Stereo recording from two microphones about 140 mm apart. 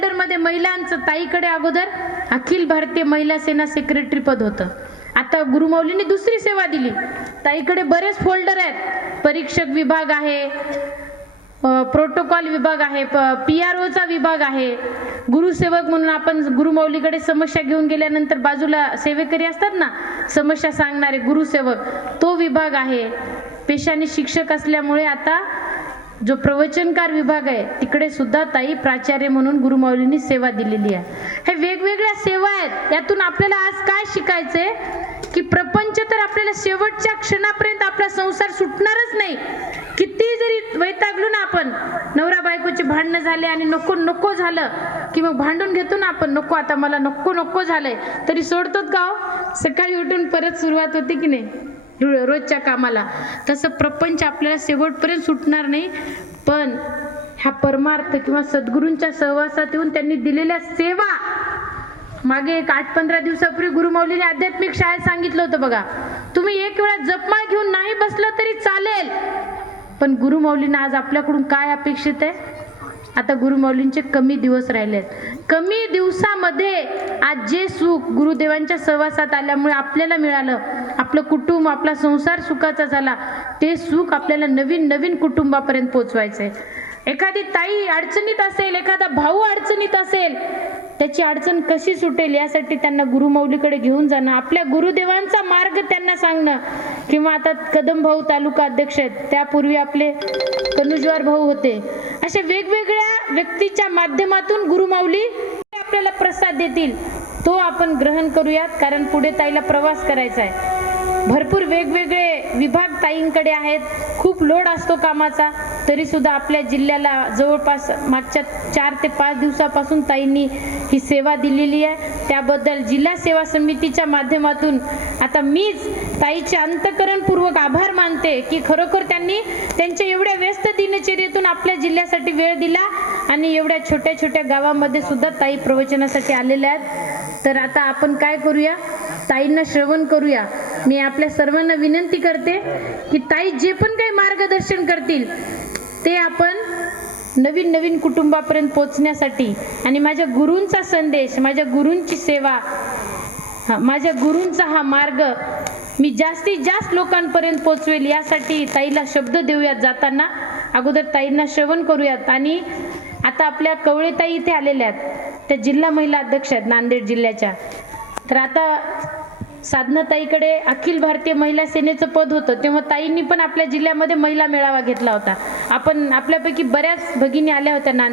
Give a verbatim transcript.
मध्ये महिलांचं ताईकडे अगोदर अखिल भारतीय महिला सेना सेक्रेटरी पद होतं. आता गुरुमाऊलींनी दुसरी सेवा दिली. ताईकडे बरेच फोल्डर आहेत. परीक्षक विभाग आहे, प्रोटोकॉल विभाग आहे, पी आर ओचा विभाग आहे. गुरुसेवक म्हणून आपण गुरुमाऊलीकडे समस्या घेऊन गेल्यानंतर बाजूला सेवेकरी असतात ना, समस्या सांगणारे गुरुसेवक, तो विभाग आहे. पेशाने शिक्षक असल्यामुळे आता जो प्रवचनकार विभाग आहे तिकडे सुद्धा ताई प्राचार्य म्हणून गुरुमाऊलींनी सेवा दिलेली आहे. हे वेगवेगळ्या सेवा आहेत. यातून आपल्याला आज काय शिकायचंय की प्रपंच तर आपल्याला शेवटच्या क्षणापर्यंत आपला संसार सुटणारच नाही. किती जरी वैतागलो ना आपण, नवरा बायकोचे भांडणं झाले आणि नको नको झालं की मग भांडून घेतो ना आपण, नको आता मला नको नको झालंय, तरी सोडतोच गाव. सकाळी उठून परत सुरुवात होते की नाही रोजच्या कामाला. तसं प्रपंच आपल्याला शेवटपर्यंत सुटणार नाही. पण ह्या परमार्थ किंवा सद्गुरूंच्या सहवासात येऊन त्यांनी दिलेल्या सेवा, मागे एक आठ पंधरा दिवसापूर्वी गुरुमाऊलीने आध्यात्मिक शाळेत सांगितलं होतं बघा, तुम्ही एक वेळा जपमाळ घेऊन नाही बसला तरी चालेल, पण गुरुमाऊलींना आज आपल्याकडून काय अपेक्षित आहे. आता गुरुमाऊलींचे कमी दिवस राहिलेत. कमी दिवसामध्ये आज जे सुख गुरुदेवांच्या सहवासात आल्यामुळे आपल्याला मिळालं, आपलं कुटुंब, आपला संसार सुखाचा झाला, ते सुख आपल्याला नवीन नवीन कुटुंबापर्यंत पोचवायचंय. एखादी ताई अडचणीत असेल, एखादा भाऊ अडचणीत असेल, त्याची अडचण कशी सुटेल यासाठी त्यांना गुरुमाऊलीकडे घेऊन जाणं, आपल्या गुरुदेवांचा मार्ग त्यांना सांगणं. किंवा आता कदम भाऊ तालुका अध्यक्ष आहेत, त्यापूर्वी आपले कनुजवार भाऊ होते. अशा वेगवेगळ्या व्यक्तीच्या माध्यमातून गुरुमाऊली आपल्याला प्रसाद देतील, तो आपण ग्रहण करूयात. कारण पुढे ताईला प्रवास करायचा आहे. भरपूर वेगवेगळे विभाग ताईंकडे आहेत, खूप लोड असतो कामाचा, तरी सुद्धा आपल्या जिल्ह्याला जवळपास मागच्या चार ते पाच दिवसापासून ताईंनी ही सेवा दिलेली आहे. त्याबद्दल जिल्हा सेवा समितीच्या माध्यमातून आता मीच ताईचे अंतःकरणपूर्वक आभार मानते की खरोखर त्यांनी त्यांच्या एवढ्या व्यस्त दिनचर्येतून आपल्या जिल्ह्यासाठी वेळ दिला आणि एवढ्या छोट्या छोट्या गावामध्ये सुद्धा ताई प्रवचनासाठी आलेल्या आहेत. तर आता आपण काय करूया, ताईंना श्रवण करूया. मी आपल्या सर्वांना विनंती करते की ताई जे पण काही मार्गदर्शन करतील ते आपण नवीन नवीन कुटुंबापर्यंत पोचण्यासाठी आणि माझ्या गुरूंचा संदेश, माझ्या गुरूंची सेवा, माझ्या गुरूंचा हा मार्ग मी जास्तीत जास्त लोकांपर्यंत पोचवेल यासाठी ताईला शब्द देऊयात. जाताना अगोदर ताईंना श्रवण करूयात. आणि आता आपल्या कवळे ताई इथे आलेल्या आहेत, त्या जिल्हा महिला अध्यक्ष आहेत नांदेड जिल्ह्याच्या. तर आता साधना ताईकडे अखिल भारतीय महिला सेनेचं पद होतं, तेव्हा ताईंनी पण आपल्या जिल्ह्यामध्ये महिला मेळावा घेतला होता. आपण आपल्यापैकी बऱ्याच भगिनी आल्या होत्या नांदेड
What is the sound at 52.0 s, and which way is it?
A man's voice, 90° left.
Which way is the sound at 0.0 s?
30° right (ahead or behind).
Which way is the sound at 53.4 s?
90° left.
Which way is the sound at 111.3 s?
50° right (ahead or behind).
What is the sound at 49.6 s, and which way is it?
A woman's voice, 55° left (ahead or behind).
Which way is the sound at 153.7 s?
50° right (ahead or behind).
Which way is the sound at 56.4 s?
55° left (ahead or behind).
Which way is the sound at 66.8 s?
30° right (ahead or behind).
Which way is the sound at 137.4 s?
70° right (ahead or behind).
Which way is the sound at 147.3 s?
45° right (ahead or behind).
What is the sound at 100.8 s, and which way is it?
A woman's voice, 50° right (ahead or behind).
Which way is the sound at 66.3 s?
30° right (ahead or behind).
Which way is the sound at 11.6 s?
30° right (ahead or behind).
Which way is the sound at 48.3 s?
40° left (ahead or behind).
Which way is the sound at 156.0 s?
45° right (ahead or behind).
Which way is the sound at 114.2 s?
50° right (ahead or behind).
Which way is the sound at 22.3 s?
35° right (ahead or behind).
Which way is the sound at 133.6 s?
50° right (ahead or behind).